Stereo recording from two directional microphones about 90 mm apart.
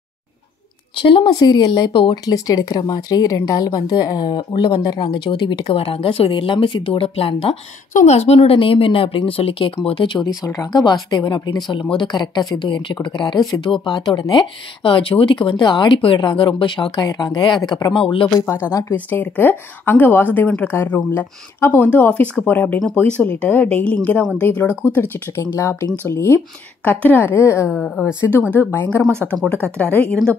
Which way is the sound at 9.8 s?
60° left (ahead or behind).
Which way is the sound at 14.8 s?
70° left (ahead or behind).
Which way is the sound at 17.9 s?
75° left (ahead or behind).